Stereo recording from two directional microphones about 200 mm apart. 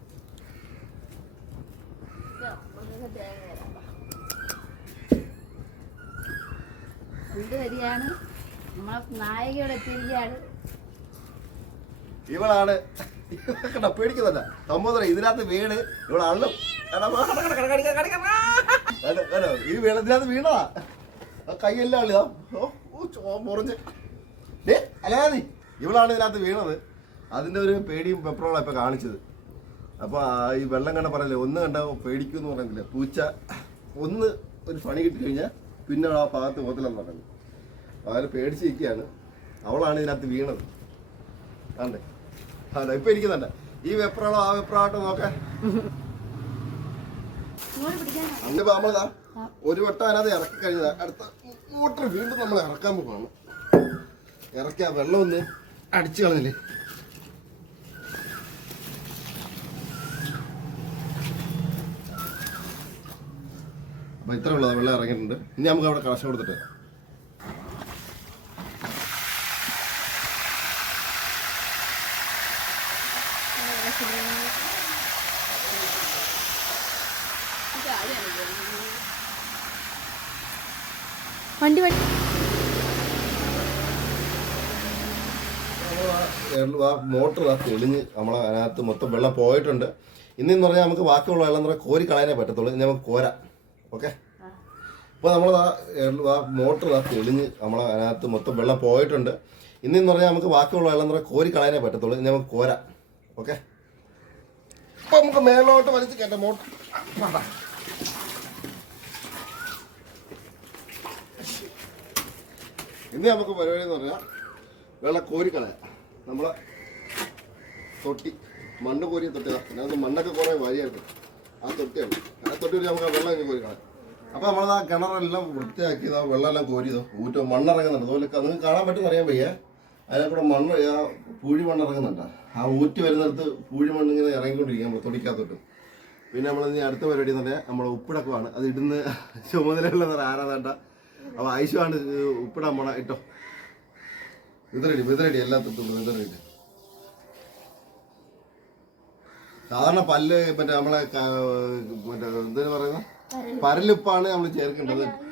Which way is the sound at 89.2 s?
35° right (ahead or behind).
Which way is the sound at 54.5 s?
50° right (ahead or behind).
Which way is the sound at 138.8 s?
Centre (ahead or behind).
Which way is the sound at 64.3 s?
55° right (ahead or behind).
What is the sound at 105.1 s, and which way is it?
Speech, 55° right (ahead or behind).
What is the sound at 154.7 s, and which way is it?
A man's voice, 45° right (ahead or behind).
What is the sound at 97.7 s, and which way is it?
A man's voice, 45° right (ahead or behind).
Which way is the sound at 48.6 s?
20° right (ahead or behind).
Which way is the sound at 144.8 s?
60° right (ahead or behind).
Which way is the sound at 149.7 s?
70° right (ahead or behind).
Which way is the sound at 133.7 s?
60° right (ahead or behind).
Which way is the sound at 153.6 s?
25° right (ahead or behind).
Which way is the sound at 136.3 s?
20° right (ahead or behind).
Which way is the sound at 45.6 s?
10° right (ahead or behind).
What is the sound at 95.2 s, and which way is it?
Speech, 25° right (ahead or behind).